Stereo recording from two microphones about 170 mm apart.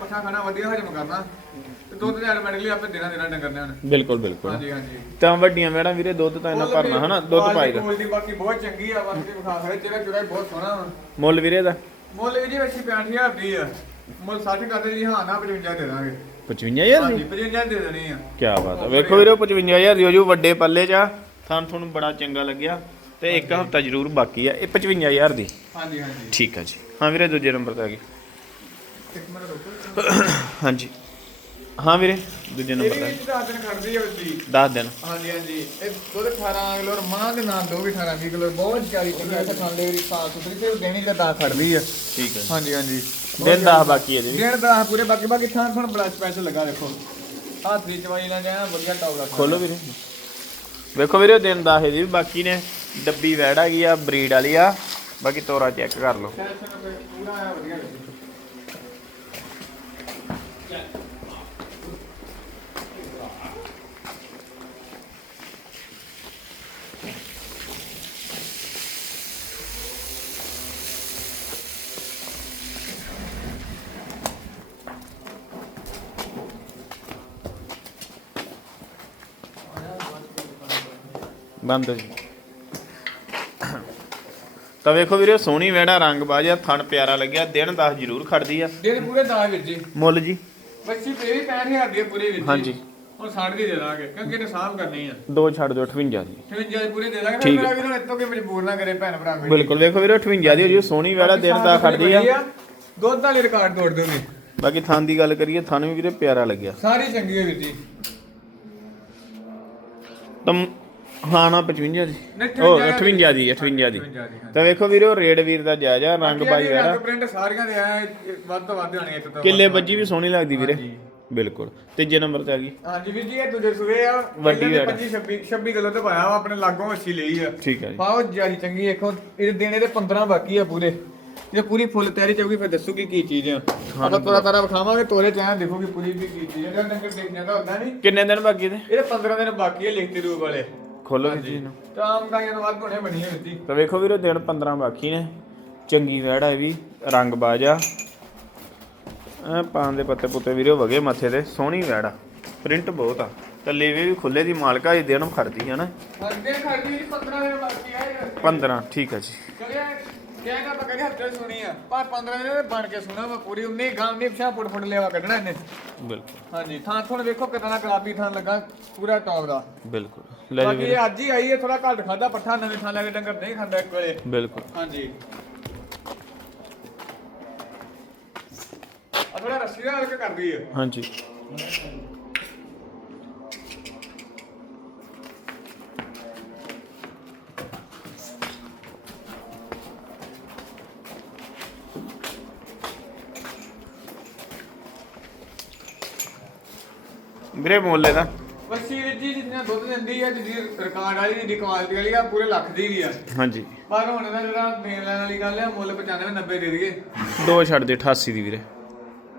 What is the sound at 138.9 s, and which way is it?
A man's voice, 10° right (ahead or behind).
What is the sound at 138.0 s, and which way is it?
A man's voice, 5° left (ahead or behind).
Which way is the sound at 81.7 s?
5° left (ahead or behind).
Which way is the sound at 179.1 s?
30° left (ahead or behind).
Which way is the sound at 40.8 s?
25° left (ahead or behind).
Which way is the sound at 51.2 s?
25° right (ahead or behind).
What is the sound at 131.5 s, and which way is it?
A man's voice, 50° left (ahead or behind).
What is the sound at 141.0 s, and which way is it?
A man's voice, 15° left (ahead or behind).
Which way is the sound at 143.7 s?
15° left (ahead or behind).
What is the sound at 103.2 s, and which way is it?
Speech, 45° right (ahead or behind).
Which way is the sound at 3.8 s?
30° right (ahead or behind).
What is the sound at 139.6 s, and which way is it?
Speech, 5° right (ahead or behind).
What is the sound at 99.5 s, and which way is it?
A man's voice, 20° right (ahead or behind).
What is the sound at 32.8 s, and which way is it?
Speech, 40° left (ahead or behind).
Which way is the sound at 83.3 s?
Centre (ahead or behind).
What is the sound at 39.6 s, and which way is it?
Speech, 35° left (ahead or behind).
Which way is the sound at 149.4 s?
10° left (ahead or behind).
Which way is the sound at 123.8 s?
5° left (ahead or behind).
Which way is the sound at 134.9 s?
35° left (ahead or behind).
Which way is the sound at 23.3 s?
5° left (ahead or behind).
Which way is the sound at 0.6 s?
Centre (ahead or behind).